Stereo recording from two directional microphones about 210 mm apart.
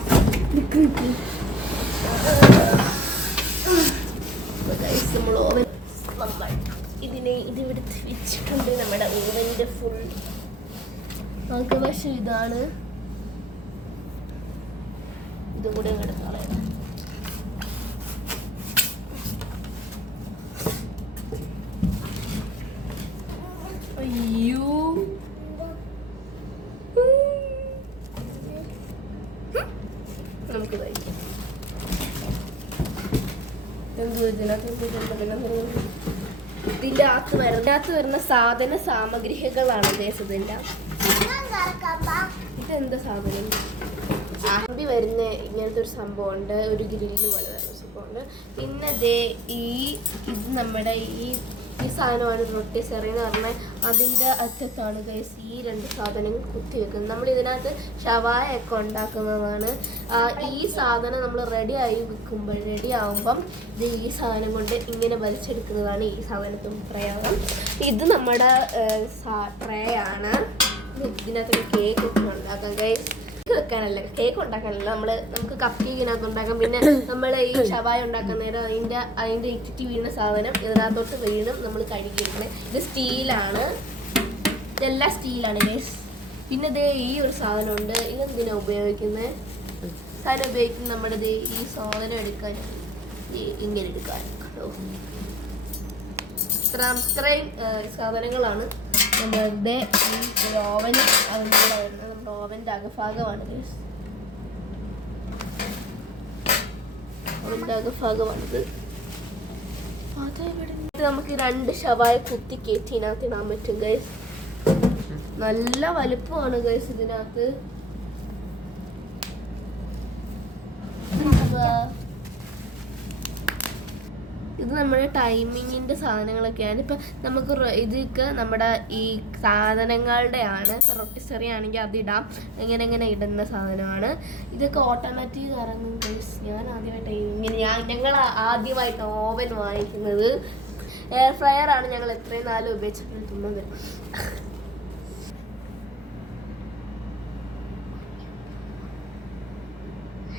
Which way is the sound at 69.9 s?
20° right (ahead or behind).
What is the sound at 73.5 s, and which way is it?
A woman's voice, 25° right (ahead or behind).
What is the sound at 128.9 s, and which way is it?
A woman's voice, 45° right (ahead or behind).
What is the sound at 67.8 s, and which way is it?
Speech, 30° right (ahead or behind).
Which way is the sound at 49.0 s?
30° right (ahead or behind).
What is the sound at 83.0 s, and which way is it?
A woman's voice, 25° right (ahead or behind).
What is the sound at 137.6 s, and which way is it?
A woman's voice, 30° right (ahead or behind).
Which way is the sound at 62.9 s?
20° right (ahead or behind).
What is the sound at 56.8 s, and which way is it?
A woman's voice, 15° right (ahead or behind).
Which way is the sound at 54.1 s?
30° right (ahead or behind).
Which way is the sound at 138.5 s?
15° right (ahead or behind).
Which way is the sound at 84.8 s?
25° right (ahead or behind).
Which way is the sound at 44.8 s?
20° right (ahead or behind).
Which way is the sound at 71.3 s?
25° right (ahead or behind).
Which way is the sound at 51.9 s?
20° right (ahead or behind).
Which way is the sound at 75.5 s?
15° right (ahead or behind).